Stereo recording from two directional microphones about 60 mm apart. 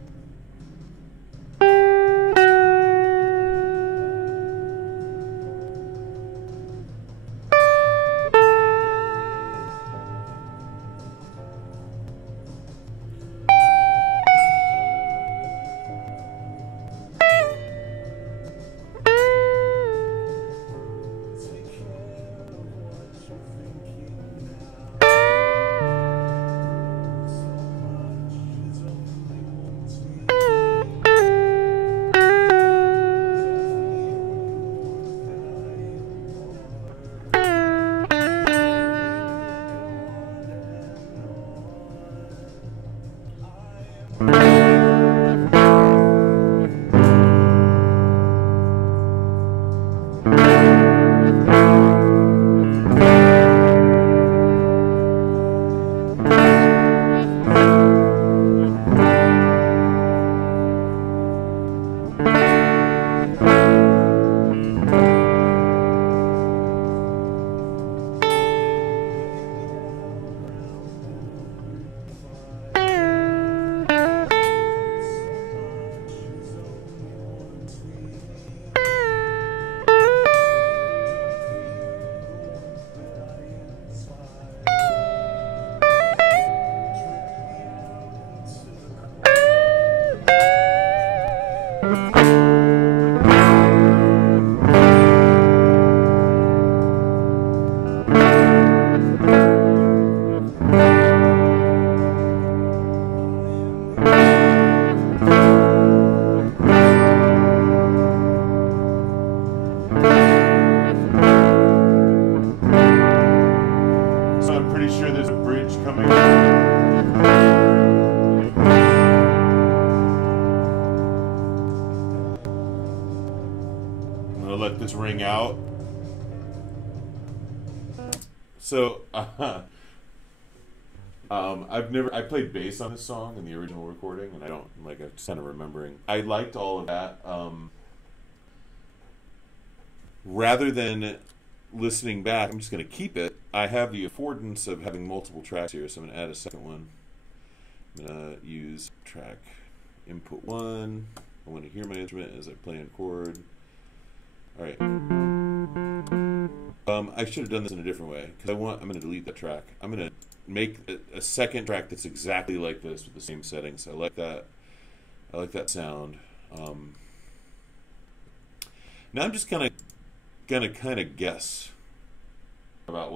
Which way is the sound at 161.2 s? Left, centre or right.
Centre.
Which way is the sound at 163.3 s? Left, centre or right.
Centre.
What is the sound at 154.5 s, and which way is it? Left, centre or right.
Speech, centre.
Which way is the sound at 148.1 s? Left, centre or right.
Centre.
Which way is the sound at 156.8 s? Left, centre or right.
Centre.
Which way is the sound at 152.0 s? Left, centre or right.
Centre.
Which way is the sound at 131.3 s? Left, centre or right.
Centre.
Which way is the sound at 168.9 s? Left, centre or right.
Centre.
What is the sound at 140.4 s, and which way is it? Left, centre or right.
Speech, centre.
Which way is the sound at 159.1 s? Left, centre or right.
Centre.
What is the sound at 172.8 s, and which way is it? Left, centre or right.
Speech, centre.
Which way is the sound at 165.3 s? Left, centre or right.
Centre.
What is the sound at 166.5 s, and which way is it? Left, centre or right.
Speech, left.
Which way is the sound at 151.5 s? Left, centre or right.
Centre.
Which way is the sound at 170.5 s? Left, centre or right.
Centre.